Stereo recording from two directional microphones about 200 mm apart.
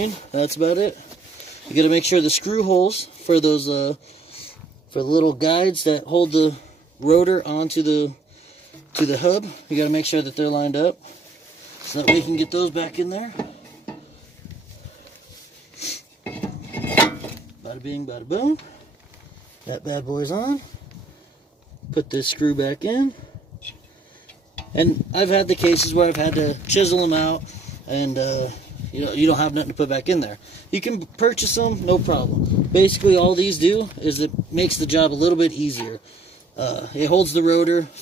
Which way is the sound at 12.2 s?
30° left (ahead or behind).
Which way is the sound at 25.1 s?
30° left (ahead or behind).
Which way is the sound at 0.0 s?
35° left (ahead or behind).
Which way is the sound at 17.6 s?
35° left (ahead or behind).